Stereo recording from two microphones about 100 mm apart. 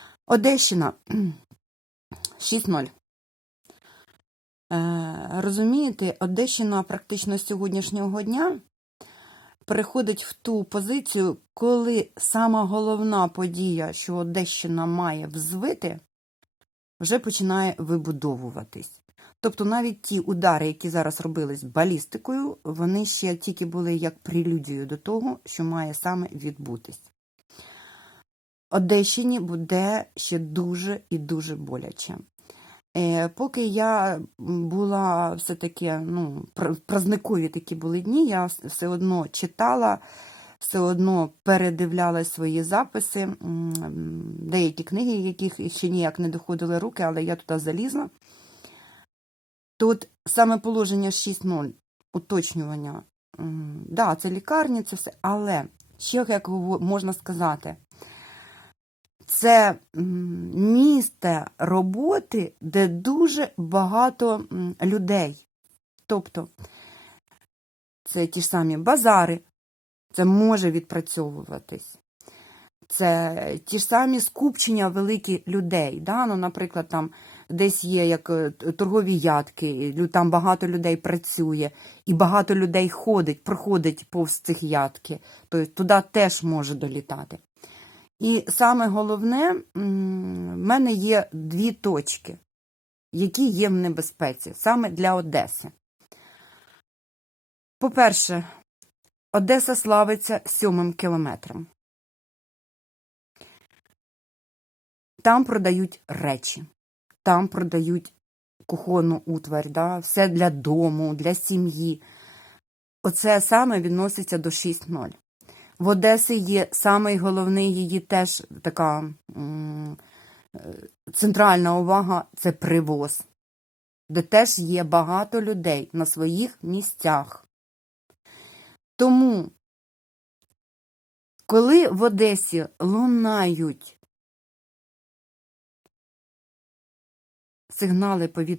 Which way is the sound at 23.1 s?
35° right (ahead or behind).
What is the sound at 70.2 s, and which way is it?
Speech, 35° right (ahead or behind).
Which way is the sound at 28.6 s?
40° right (ahead or behind).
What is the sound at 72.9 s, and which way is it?
Speech, 35° right (ahead or behind).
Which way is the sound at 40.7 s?
45° right (ahead or behind).